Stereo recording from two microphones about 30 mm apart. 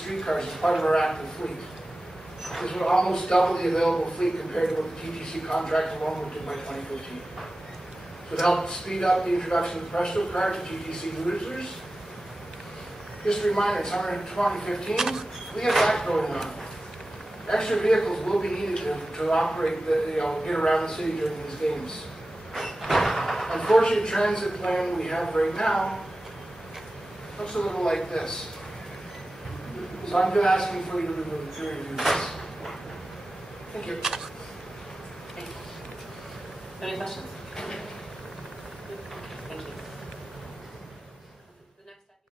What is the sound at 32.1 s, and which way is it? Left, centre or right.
Sliding door, centre.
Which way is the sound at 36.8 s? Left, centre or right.
Centre.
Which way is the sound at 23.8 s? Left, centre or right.
Left.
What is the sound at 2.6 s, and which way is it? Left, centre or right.
A man's voice, centre.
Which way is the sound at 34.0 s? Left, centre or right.
Centre.